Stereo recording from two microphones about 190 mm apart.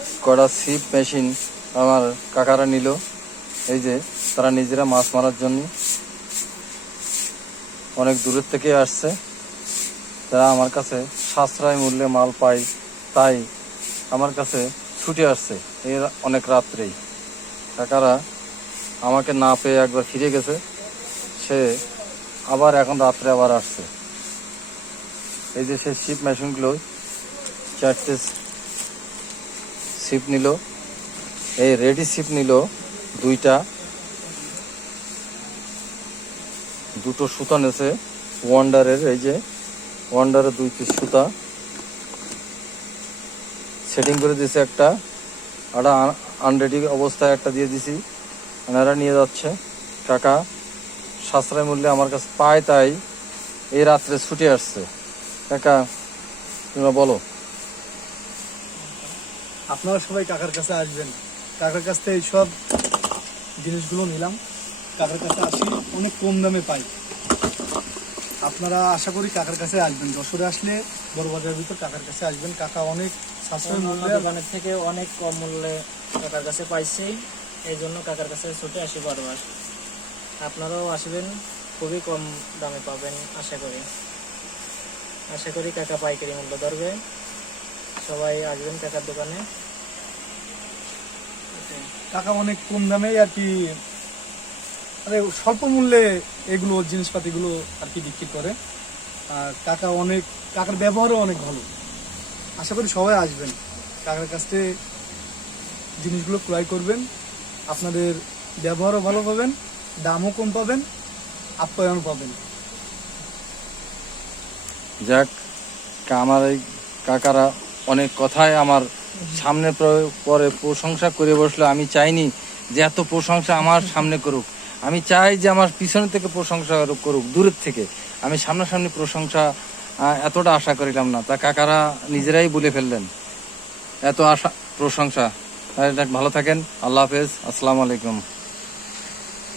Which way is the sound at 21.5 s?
Centre (ahead or behind).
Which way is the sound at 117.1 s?
5° left (ahead or behind).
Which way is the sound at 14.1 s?
10° right (ahead or behind).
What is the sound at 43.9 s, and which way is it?
Speech, 5° left (ahead or behind).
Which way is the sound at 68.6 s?
50° left (ahead or behind).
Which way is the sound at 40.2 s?
5° left (ahead or behind).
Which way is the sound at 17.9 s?
5° right (ahead or behind).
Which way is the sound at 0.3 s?
Centre (ahead or behind).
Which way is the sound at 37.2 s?
Centre (ahead or behind).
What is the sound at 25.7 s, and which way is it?
Speech, 10° right (ahead or behind).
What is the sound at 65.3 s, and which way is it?
Speech, 35° right (ahead or behind).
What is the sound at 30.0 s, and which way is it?
Speech, centre (ahead or behind).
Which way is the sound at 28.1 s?
Centre (ahead or behind).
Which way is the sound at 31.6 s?
5° left (ahead or behind).